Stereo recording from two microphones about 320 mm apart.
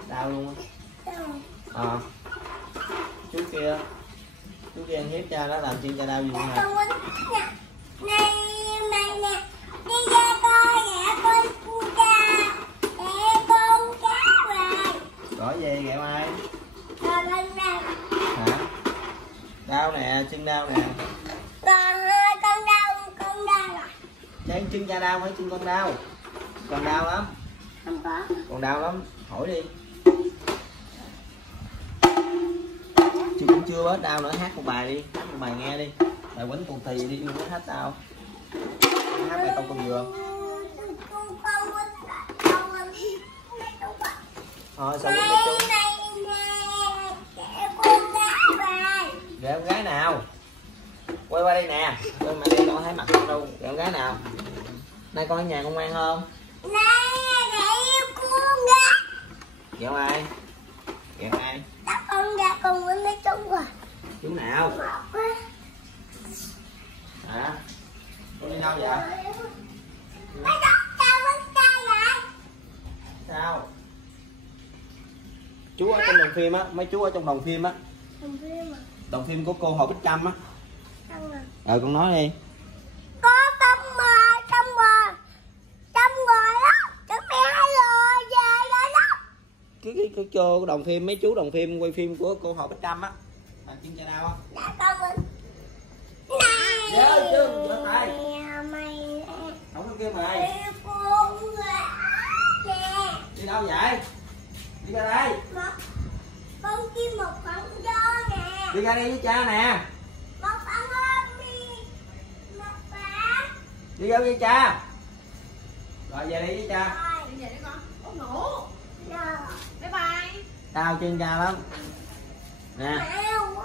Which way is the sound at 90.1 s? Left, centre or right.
Right.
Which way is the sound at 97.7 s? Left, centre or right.
Centre.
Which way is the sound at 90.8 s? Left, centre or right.
Centre.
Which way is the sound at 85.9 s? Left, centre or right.
Centre.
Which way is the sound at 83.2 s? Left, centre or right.
Centre.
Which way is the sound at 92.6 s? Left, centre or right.
Centre.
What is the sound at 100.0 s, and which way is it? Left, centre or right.
Speech, centre.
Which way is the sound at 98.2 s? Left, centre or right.
Centre.